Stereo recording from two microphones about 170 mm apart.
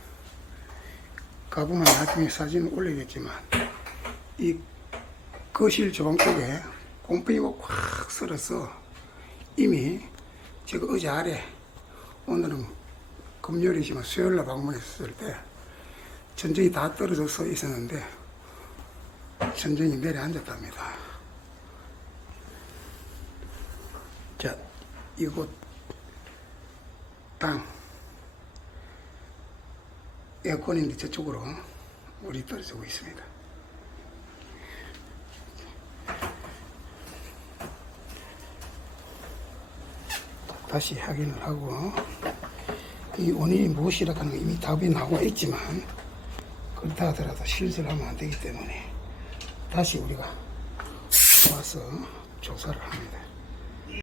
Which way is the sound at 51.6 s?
Centre (ahead or behind).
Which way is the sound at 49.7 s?
15° left (ahead or behind).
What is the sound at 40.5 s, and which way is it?
Speech, 15° right (ahead or behind).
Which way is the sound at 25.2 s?
15° right (ahead or behind).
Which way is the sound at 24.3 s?
10° right (ahead or behind).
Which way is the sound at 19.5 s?
5° right (ahead or behind).